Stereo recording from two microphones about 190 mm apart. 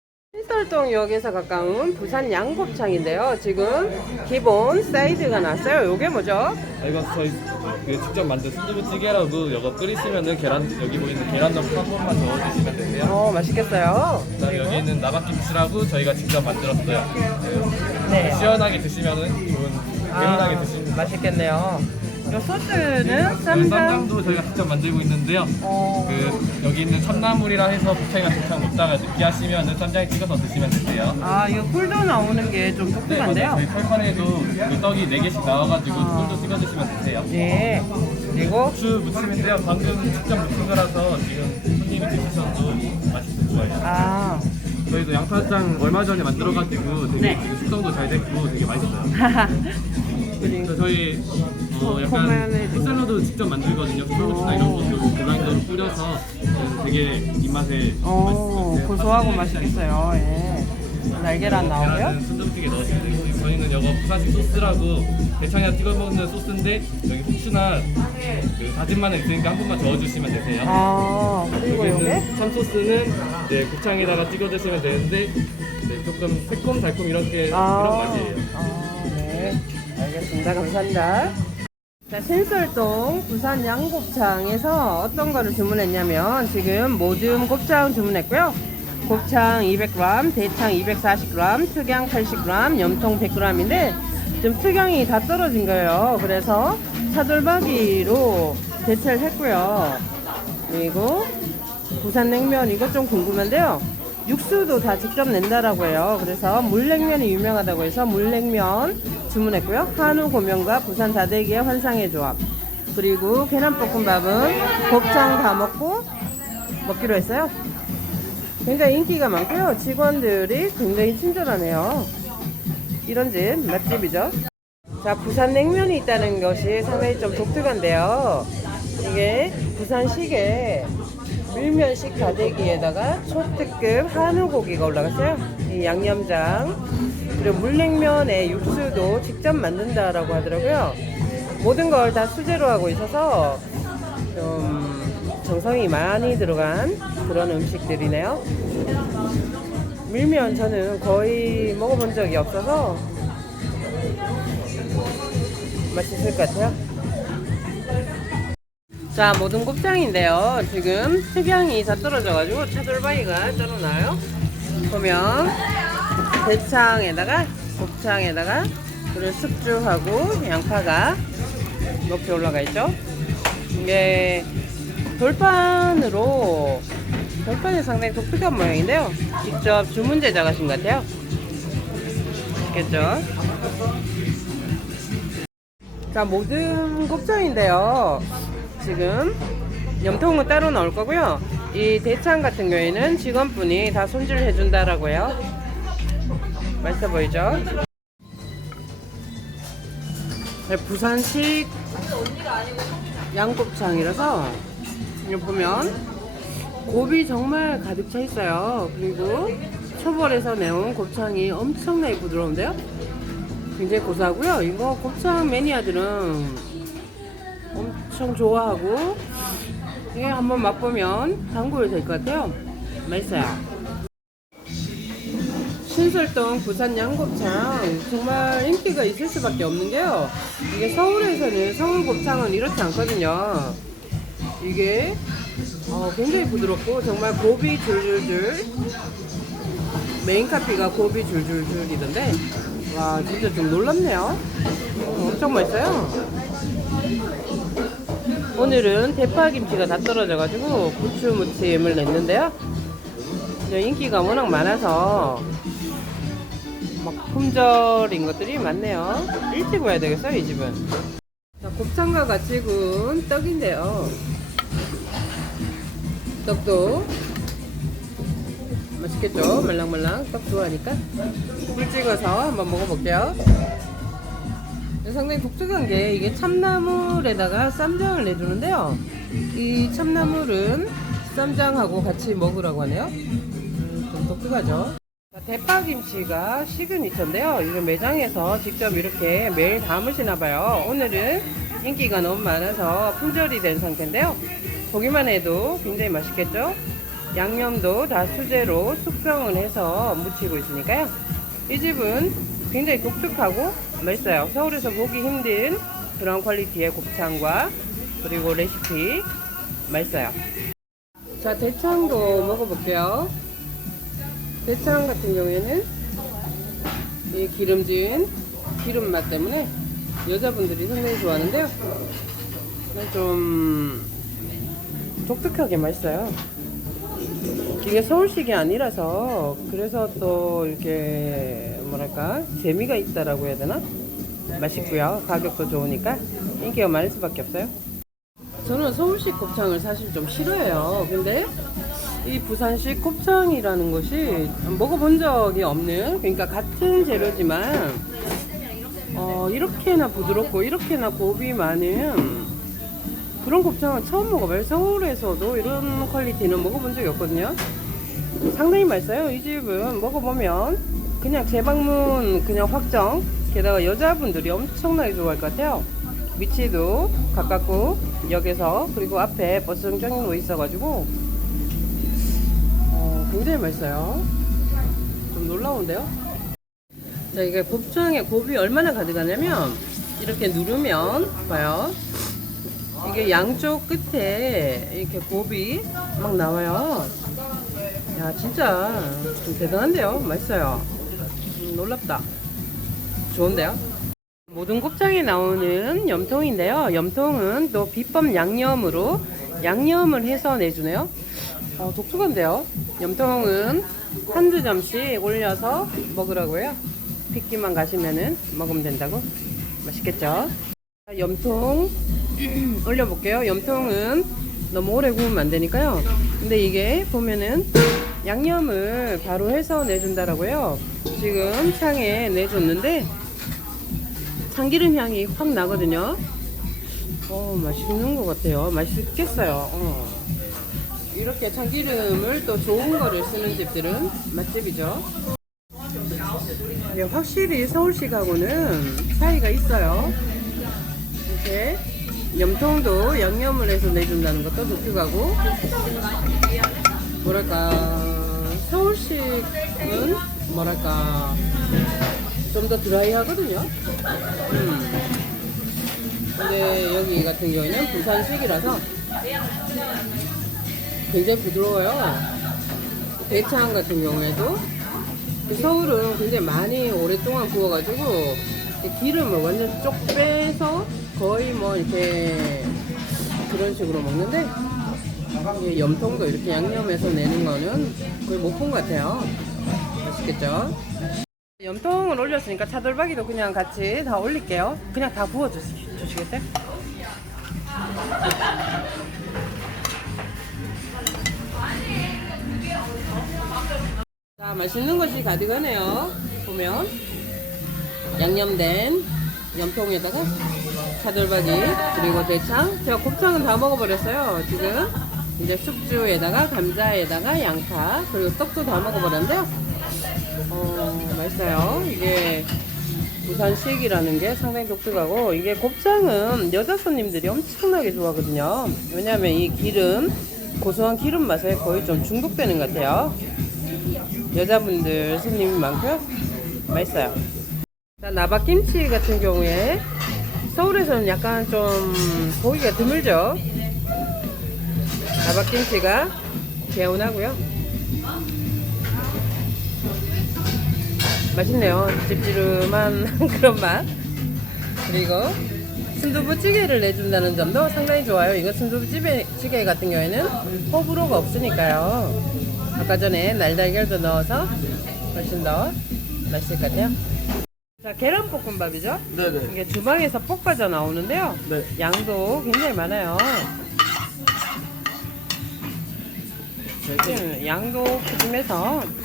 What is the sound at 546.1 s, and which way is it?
Speech, 15° right (ahead or behind).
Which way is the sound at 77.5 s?
Centre (ahead or behind).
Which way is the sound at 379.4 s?
Centre (ahead or behind).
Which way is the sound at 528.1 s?
10° right (ahead or behind).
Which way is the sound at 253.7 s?
5° left (ahead or behind).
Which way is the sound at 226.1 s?
20° right (ahead or behind).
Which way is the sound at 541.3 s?
10° right (ahead or behind).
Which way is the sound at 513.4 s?
10° right (ahead or behind).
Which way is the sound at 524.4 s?
Centre (ahead or behind).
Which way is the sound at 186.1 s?
15° right (ahead or behind).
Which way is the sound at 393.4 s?
5° right (ahead or behind).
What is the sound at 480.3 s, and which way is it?
Speech, 20° right (ahead or behind).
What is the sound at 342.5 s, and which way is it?
Speech, 10° right (ahead or behind).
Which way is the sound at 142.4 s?
5° right (ahead or behind).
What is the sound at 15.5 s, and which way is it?
Speech, 25° left (ahead or behind).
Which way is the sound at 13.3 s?
5° right (ahead or behind).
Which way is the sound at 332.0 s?
5° right (ahead or behind).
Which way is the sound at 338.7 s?
25° right (ahead or behind).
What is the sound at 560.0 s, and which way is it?
Speech, 10° right (ahead or behind).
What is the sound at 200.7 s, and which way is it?
Speech, 15° right (ahead or behind).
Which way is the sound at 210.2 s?
10° right (ahead or behind).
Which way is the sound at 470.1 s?
20° right (ahead or behind).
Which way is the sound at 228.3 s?
20° right (ahead or behind).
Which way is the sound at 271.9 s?
15° right (ahead or behind).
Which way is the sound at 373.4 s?
15° right (ahead or behind).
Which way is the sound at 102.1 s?
10° right (ahead or behind).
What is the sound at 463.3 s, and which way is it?
Speech, 25° right (ahead or behind).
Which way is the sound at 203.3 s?
15° right (ahead or behind).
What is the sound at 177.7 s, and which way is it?
Speech, centre (ahead or behind).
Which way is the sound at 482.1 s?
10° right (ahead or behind).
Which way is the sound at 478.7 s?
20° right (ahead or behind).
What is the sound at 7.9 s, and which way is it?
A man's voice, 40° left (ahead or behind).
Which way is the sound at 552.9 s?
15° right (ahead or behind).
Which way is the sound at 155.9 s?
Centre (ahead or behind).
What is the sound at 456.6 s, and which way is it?
Speech, 30° right (ahead or behind).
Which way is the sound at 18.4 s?
25° left (ahead or behind).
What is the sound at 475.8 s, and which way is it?
Speech, 20° right (ahead or behind).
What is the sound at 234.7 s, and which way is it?
Speech, 15° right (ahead or behind).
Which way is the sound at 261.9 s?
20° right (ahead or behind).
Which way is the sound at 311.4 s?
20° right (ahead or behind).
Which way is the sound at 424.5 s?
5° right (ahead or behind).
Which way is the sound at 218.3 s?
10° right (ahead or behind).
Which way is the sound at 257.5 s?
5° right (ahead or behind).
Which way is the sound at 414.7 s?
10° left (ahead or behind).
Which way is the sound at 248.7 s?
5° left (ahead or behind).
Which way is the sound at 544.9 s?
20° right (ahead or behind).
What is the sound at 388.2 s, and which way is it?
Speech, 5° right (ahead or behind).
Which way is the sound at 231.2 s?
15° right (ahead or behind).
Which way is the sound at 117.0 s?
10° right (ahead or behind).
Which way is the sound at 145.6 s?
5° right (ahead or behind).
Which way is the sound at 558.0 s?
15° right (ahead or behind).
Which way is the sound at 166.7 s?
15° left (ahead or behind).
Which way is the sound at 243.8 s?
15° right (ahead or behind).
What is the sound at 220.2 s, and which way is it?
Speech, 5° right (ahead or behind).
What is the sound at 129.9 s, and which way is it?
Speech, 5° right (ahead or behind).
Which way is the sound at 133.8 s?
5° right (ahead or behind).